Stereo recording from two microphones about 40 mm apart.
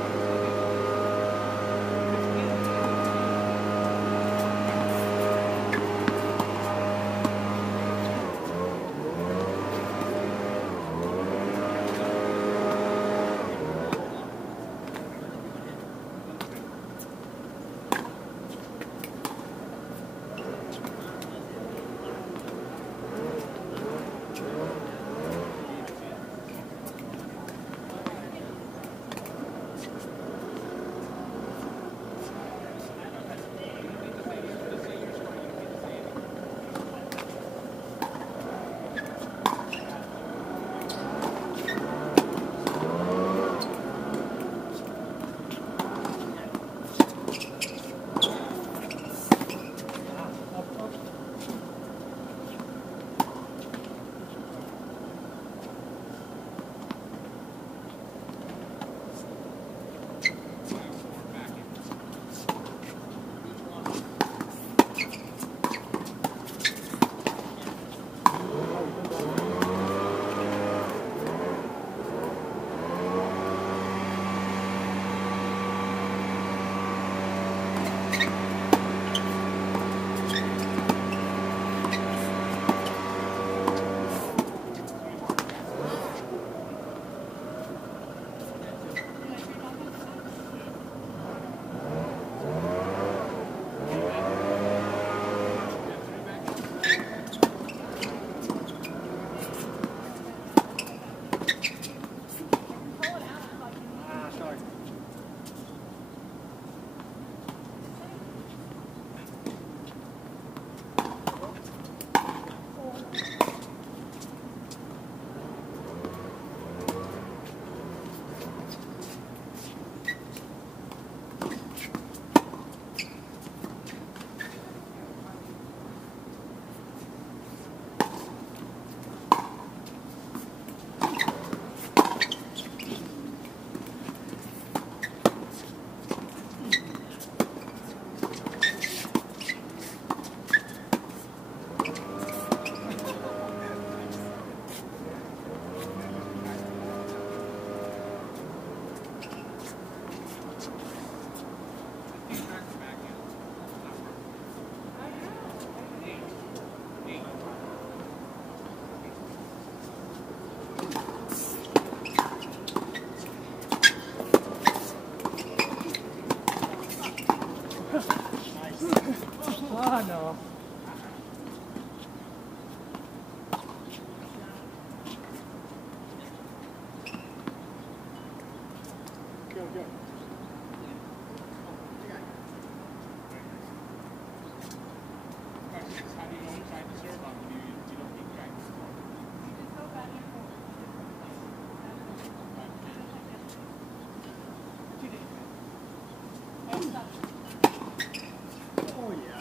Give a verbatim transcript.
Oh no. Go, go. How do you know which side to serve on? You, you don't keep track. You just go back and forth. Oh, yeah.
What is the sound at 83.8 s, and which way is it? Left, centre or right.
Vehicle, centre.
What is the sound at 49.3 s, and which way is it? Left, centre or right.
Basketball bounce, centre.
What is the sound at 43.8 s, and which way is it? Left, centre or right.
Music, centre.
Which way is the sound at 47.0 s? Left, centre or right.
Centre.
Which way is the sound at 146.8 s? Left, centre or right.
Centre.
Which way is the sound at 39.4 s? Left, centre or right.
Centre.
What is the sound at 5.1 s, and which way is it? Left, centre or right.
Music, centre.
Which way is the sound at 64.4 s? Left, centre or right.
Centre.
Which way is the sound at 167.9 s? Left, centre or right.
Centre.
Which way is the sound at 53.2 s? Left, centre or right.
Left.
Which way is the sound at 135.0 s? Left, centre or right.
Centre.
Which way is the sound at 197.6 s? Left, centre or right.
Right.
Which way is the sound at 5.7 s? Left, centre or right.
Centre.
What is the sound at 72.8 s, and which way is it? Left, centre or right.
Vehicle, centre.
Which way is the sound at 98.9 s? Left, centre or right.
Centre.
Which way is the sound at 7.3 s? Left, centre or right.
Centre.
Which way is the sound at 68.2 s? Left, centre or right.
Centre.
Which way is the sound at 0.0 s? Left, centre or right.
Centre.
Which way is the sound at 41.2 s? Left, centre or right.
Centre.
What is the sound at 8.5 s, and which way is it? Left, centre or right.
Vehicle, centre.